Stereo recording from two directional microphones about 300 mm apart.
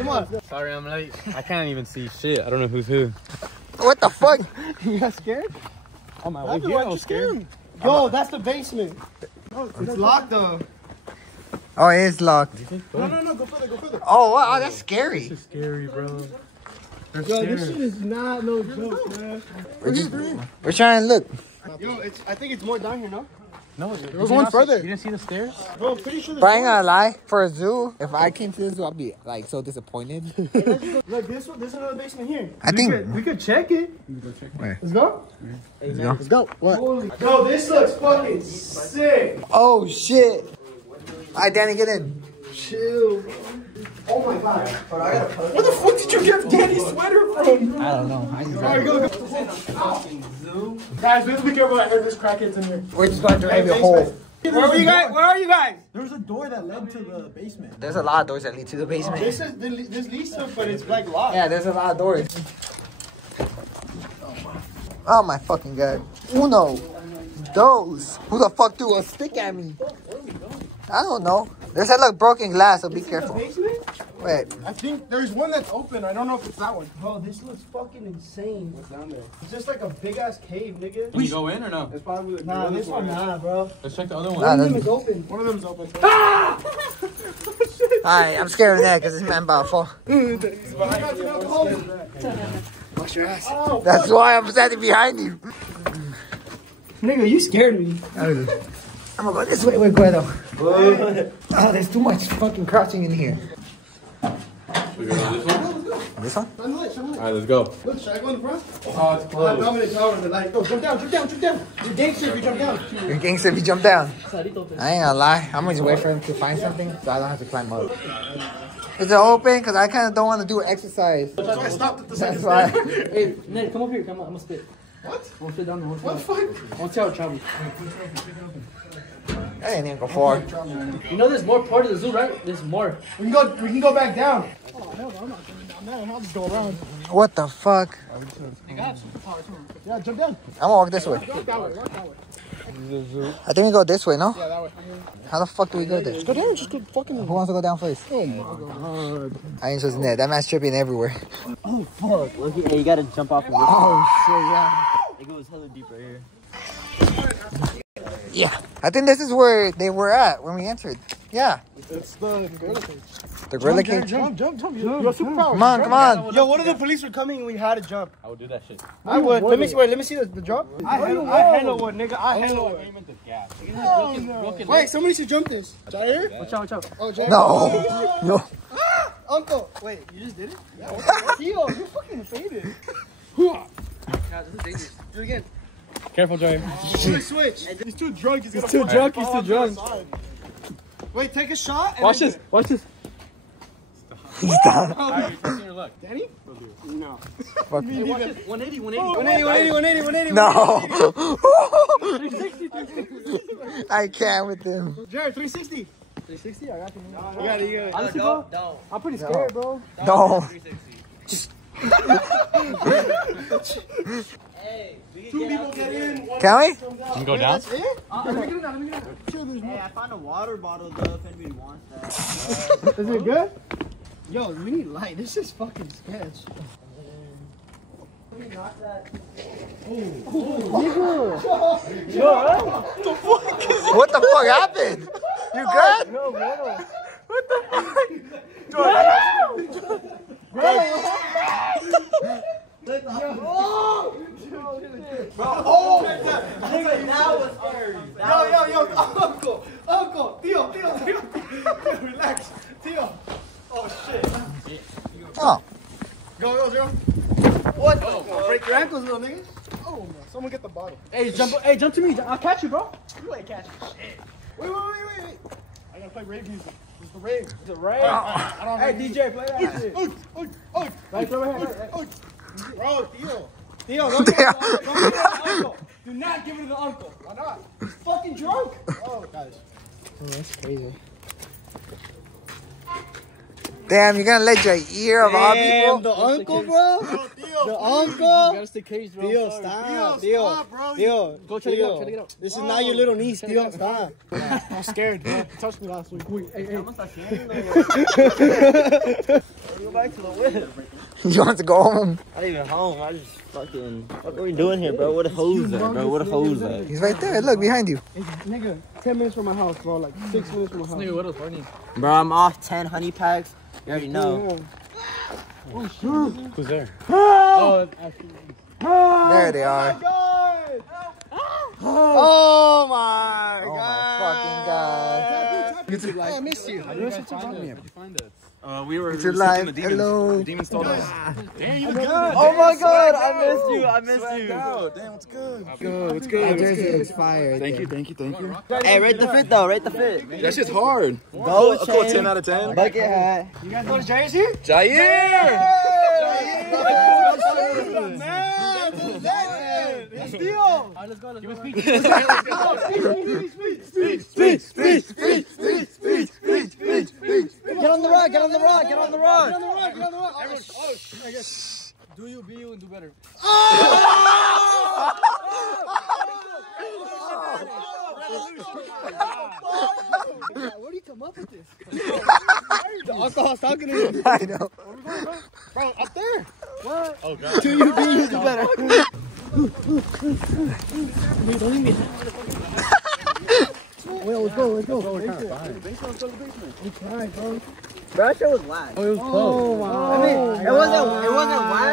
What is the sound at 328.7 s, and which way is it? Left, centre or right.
Speech, centre.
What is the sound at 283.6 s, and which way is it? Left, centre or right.
Speech, centre.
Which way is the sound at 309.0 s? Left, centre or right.
Left.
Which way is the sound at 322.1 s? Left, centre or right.
Centre.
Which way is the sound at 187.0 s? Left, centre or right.
Right.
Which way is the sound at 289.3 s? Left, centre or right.
Left.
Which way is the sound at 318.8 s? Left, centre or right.
Centre.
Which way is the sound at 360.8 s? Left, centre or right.
Right.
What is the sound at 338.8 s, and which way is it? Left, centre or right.
Speech, left.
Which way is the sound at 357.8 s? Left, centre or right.
Left.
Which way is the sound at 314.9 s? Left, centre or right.
Right.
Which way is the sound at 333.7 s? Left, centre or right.
Right.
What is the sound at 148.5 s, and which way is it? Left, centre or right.
Speech, centre.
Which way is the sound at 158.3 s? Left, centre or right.
Centre.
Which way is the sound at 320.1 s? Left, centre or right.
Left.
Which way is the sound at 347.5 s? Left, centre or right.
Right.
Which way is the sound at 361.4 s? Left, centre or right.
Centre.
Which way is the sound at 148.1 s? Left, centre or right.
Right.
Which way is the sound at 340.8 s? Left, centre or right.
Centre.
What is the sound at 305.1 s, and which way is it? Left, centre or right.
Speech, centre.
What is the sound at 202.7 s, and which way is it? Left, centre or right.
Speech, right.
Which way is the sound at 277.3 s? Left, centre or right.
Centre.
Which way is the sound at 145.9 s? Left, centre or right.
Right.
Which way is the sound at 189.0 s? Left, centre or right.
Centre.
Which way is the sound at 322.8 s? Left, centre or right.
Centre.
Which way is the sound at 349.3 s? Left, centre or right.
Right.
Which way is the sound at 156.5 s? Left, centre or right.
Centre.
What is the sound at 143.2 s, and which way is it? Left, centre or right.
Speech, right.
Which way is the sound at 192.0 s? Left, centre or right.
Centre.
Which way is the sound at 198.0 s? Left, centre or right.
Right.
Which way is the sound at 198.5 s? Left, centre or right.
Centre.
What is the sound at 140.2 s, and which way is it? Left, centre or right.
Speech, centre.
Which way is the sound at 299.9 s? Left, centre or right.
Right.